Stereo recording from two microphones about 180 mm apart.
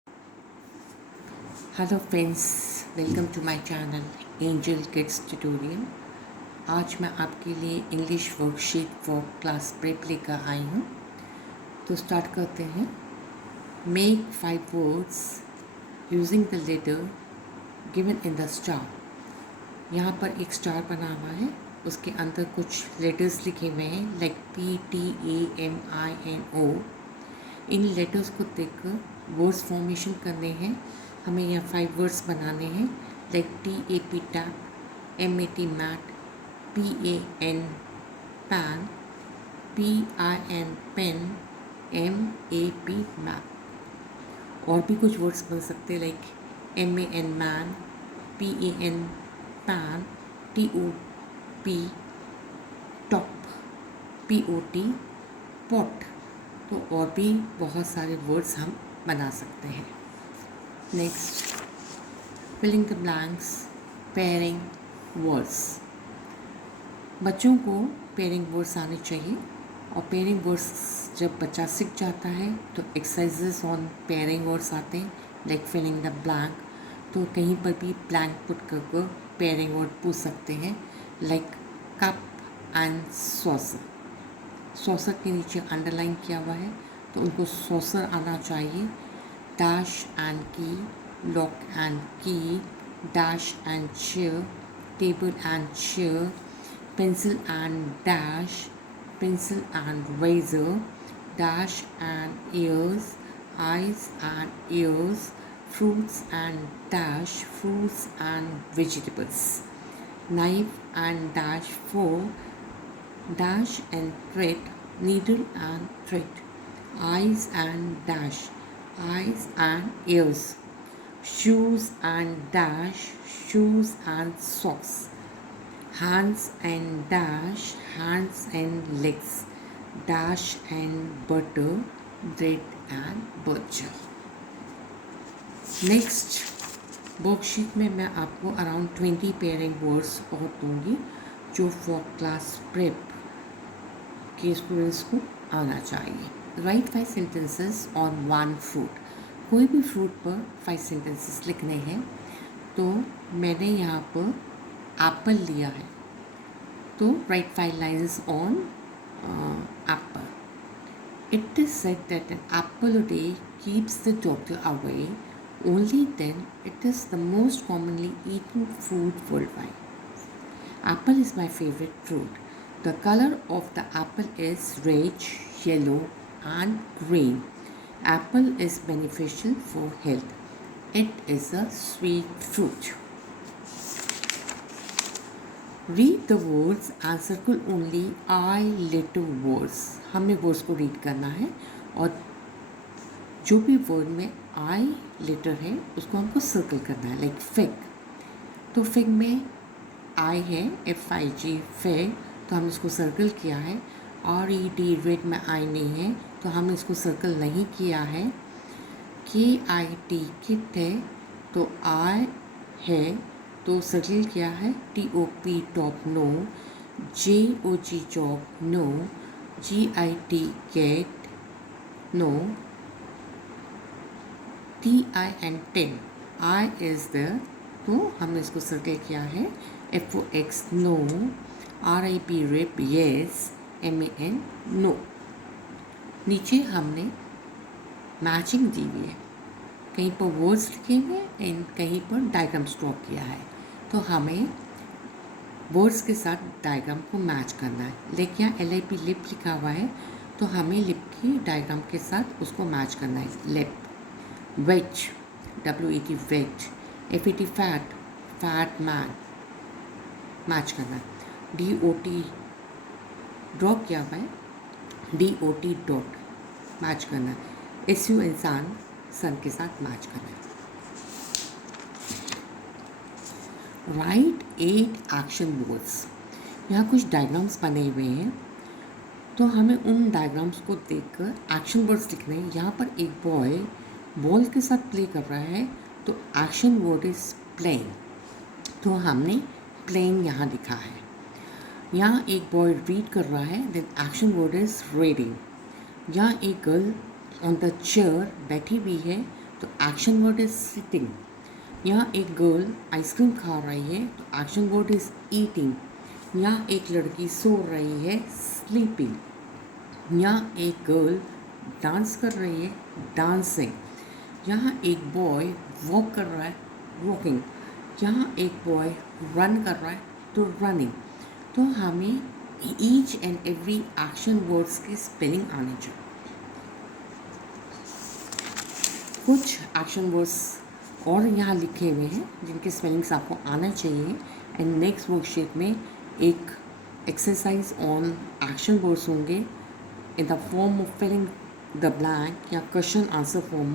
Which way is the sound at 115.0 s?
70° right (ahead or behind).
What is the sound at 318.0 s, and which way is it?
A woman's voice, 70° right (ahead or behind).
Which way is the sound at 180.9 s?
65° right (ahead or behind).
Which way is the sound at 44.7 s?
65° right (ahead or behind).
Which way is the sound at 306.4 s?
65° right (ahead or behind).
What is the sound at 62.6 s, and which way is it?
A woman's voice, 70° right (ahead or behind).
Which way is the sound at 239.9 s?
70° right (ahead or behind).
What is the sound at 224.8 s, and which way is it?
A woman's voice, 70° right (ahead or behind).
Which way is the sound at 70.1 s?
70° right (ahead or behind).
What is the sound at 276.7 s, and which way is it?
Speech, 70° right (ahead or behind).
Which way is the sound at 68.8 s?
70° right (ahead or behind).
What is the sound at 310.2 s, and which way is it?
A woman's voice, 70° right (ahead or behind).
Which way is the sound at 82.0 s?
65° right (ahead or behind).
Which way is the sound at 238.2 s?
70° right (ahead or behind).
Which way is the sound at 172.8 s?
70° right (ahead or behind).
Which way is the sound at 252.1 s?
70° right (ahead or behind).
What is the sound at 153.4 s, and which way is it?
Speech, 70° right (ahead or behind).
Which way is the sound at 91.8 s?
70° right (ahead or behind).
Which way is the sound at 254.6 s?
70° right (ahead or behind).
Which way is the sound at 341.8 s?
70° right (ahead or behind).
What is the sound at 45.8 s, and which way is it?
A woman's voice, 65° right (ahead or behind).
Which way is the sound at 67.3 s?
65° right (ahead or behind).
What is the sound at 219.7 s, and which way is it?
A woman's voice, 70° right (ahead or behind).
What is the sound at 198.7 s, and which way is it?
Speech, 70° right (ahead or behind).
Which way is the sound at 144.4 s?
70° right (ahead or behind).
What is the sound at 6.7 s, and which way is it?
Speech, 65° right (ahead or behind).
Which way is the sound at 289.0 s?
75° right (ahead or behind).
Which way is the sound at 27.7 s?
70° right (ahead or behind).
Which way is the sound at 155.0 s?
70° right (ahead or behind).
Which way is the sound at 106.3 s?
70° right (ahead or behind).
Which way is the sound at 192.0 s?
65° right (ahead or behind).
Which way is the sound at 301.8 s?
70° right (ahead or behind).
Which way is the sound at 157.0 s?
70° right (ahead or behind).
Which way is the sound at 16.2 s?
65° right (ahead or behind).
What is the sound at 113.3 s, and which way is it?
Speech, 70° right (ahead or behind).